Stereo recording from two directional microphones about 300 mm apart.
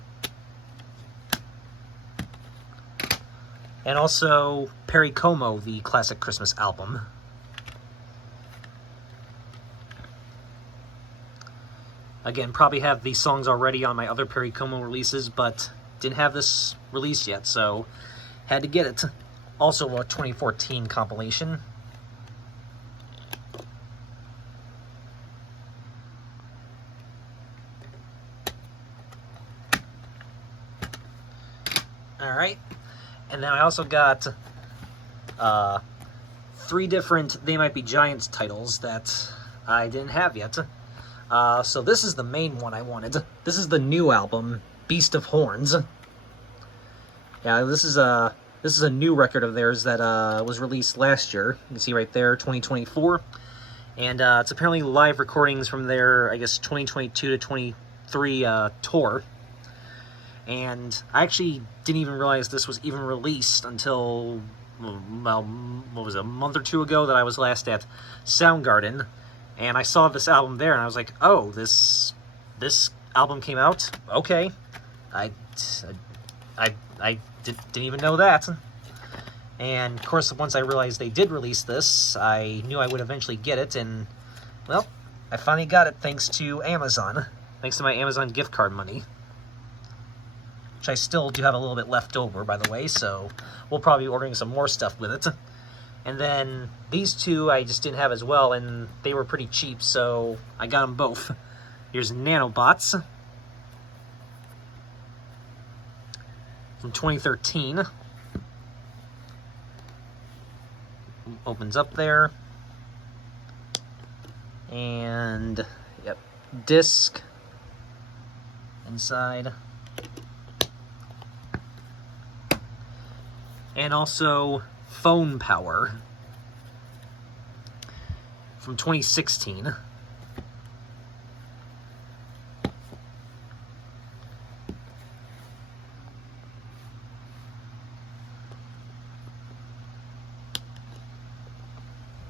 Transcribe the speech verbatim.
And also Perry Como, the classic Christmas album. Again, probably have these songs already on my other Perry Como releases, but didn't have this released yet, so had to get it. Also a twenty fourteen compilation. Alright. And then I also got uh, three different They Might Be Giants titles that I didn't have yet. Uh, so this is the main one I wanted. This is the new album, Beast of Horns. Yeah, this is a this is a new record of theirs that uh, was released last year. You can see right there, twenty twenty-four, and uh, it's apparently live recordings from their, I guess, twenty twenty-two to twenty-three uh, tour. And I actually didn't even realize this was even released until, well, what was it, a month or two ago that I was last at Soundgarden. And I saw this album there, and I was like, oh, this this album came out? Okay. I, I, I did, didn't even know that. And, of course, once I realized they did release this, I knew I would eventually get it, and, well, I finally got it thanks to Amazon. Thanks to my Amazon gift card money. Which I still do have a little bit left over, by the way, so we'll probably be ordering some more stuff with it. And then these two I just didn't have as well, and they were pretty cheap, so I got them both. Here's Nanobots from twenty thirteen. Opens up there. And, yep, disc inside. And also Phone Power from twenty sixteen.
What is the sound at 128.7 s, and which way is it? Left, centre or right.
Speech, centre.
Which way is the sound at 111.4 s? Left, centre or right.
Centre.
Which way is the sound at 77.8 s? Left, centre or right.
Centre.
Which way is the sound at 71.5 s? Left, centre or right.
Centre.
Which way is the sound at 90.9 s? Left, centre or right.
Centre.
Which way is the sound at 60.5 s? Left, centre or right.
Centre.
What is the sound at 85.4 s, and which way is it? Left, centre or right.
Speech, centre.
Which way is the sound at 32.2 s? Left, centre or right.
Centre.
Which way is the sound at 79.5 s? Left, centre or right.
Centre.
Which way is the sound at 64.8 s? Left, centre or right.
Centre.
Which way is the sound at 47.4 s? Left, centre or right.
Centre.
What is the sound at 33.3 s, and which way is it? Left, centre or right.
Speech, centre.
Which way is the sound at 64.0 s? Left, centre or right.
Left.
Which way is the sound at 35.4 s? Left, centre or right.
Centre.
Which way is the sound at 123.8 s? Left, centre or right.
Centre.